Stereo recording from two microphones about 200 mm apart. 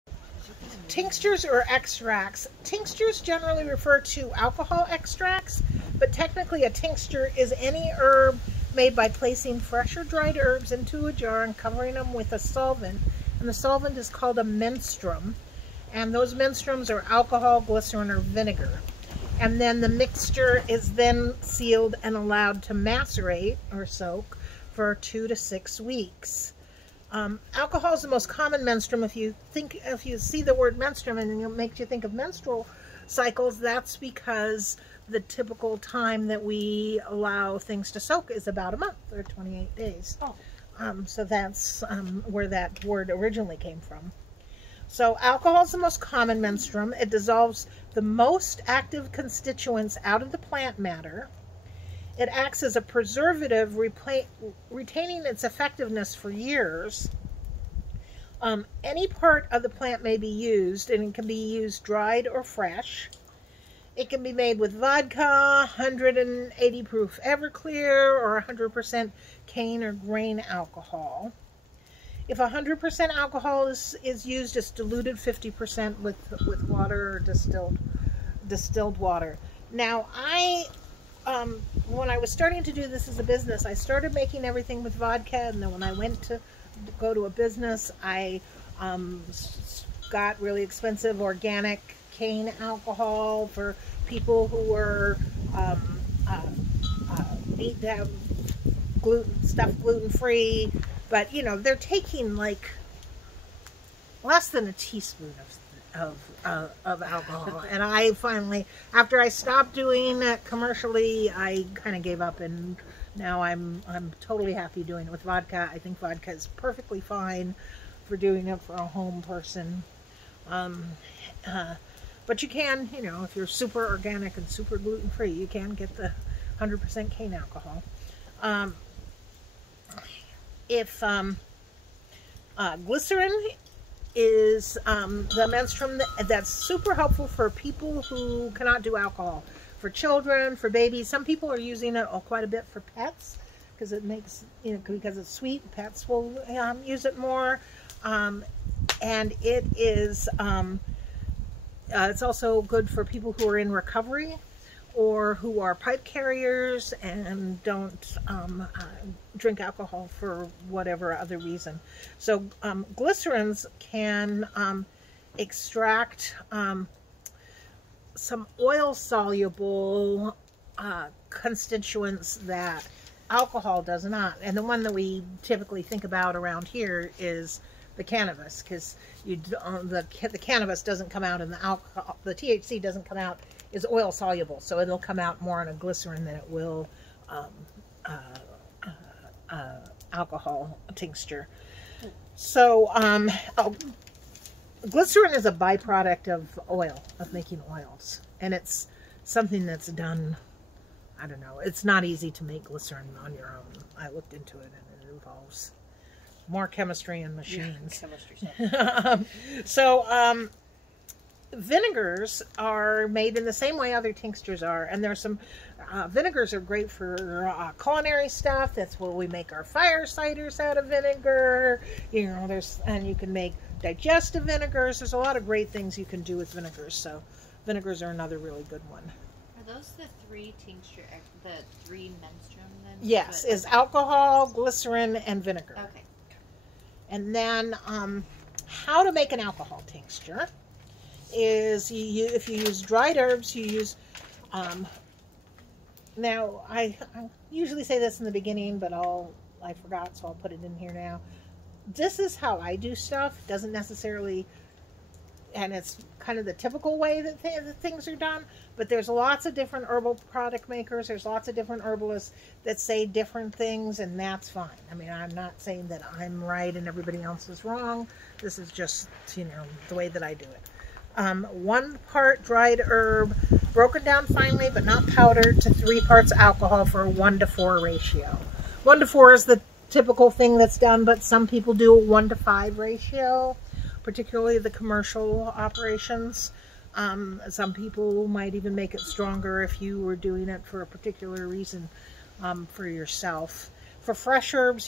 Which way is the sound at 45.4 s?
5° right (ahead or behind).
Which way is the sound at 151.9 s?
10° right (ahead or behind).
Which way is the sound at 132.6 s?
5° right (ahead or behind).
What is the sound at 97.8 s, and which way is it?
Speech, 5° right (ahead or behind).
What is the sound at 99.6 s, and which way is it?
Speech, 5° right (ahead or behind).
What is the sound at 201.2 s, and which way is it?
Speech, 5° right (ahead or behind).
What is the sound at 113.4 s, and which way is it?
Speech, 5° right (ahead or behind).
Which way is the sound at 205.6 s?
5° right (ahead or behind).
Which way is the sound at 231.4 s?
35° right (ahead or behind).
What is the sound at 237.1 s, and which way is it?
A woman's voice, centre (ahead or behind).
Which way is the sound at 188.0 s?
5° right (ahead or behind).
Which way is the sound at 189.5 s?
5° right (ahead or behind).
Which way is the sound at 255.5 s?
10° right (ahead or behind).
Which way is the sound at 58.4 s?
5° right (ahead or behind).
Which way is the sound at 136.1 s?
5° right (ahead or behind).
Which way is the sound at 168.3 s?
10° right (ahead or behind).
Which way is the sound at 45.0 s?
5° right (ahead or behind).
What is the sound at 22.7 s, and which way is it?
Speech, 5° right (ahead or behind).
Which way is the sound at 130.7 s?
5° right (ahead or behind).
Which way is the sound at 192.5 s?
5° right (ahead or behind).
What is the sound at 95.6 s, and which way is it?
Speech, centre (ahead or behind).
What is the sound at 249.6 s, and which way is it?
Speech, 5° right (ahead or behind).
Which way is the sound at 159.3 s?
Centre (ahead or behind).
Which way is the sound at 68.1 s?
5° right (ahead or behind).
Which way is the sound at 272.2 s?
5° right (ahead or behind).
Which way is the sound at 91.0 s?
5° right (ahead or behind).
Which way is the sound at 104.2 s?
10° right (ahead or behind).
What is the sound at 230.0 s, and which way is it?
Speech, 35° right (ahead or behind).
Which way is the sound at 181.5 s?
Centre (ahead or behind).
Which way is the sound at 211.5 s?
5° right (ahead or behind).